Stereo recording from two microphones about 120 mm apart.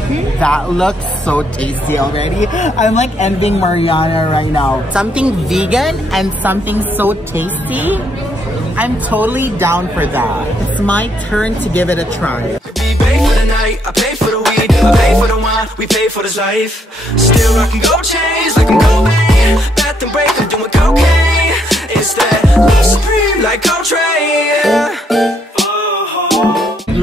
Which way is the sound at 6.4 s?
15° right (ahead or behind).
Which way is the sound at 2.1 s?
75° left (ahead or behind).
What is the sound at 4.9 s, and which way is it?
A woman's voice, 10° right (ahead or behind).